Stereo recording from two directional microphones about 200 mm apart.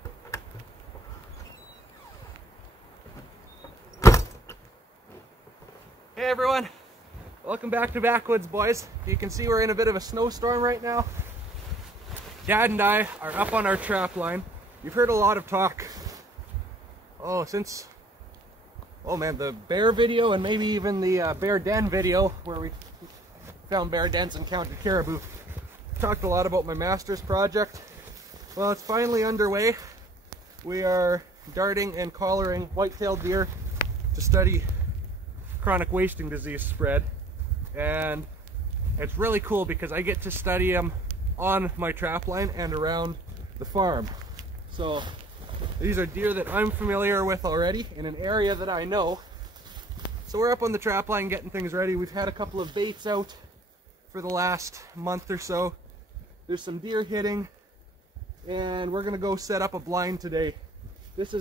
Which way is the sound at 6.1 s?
Centre (ahead or behind).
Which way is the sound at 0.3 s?
15° left (ahead or behind).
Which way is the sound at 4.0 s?
15° left (ahead or behind).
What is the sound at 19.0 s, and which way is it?
Speech, 15° right (ahead or behind).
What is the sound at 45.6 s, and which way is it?
Speech, 15° right (ahead or behind).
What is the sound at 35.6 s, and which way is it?
Speech, 10° right (ahead or behind).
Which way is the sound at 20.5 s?
20° right (ahead or behind).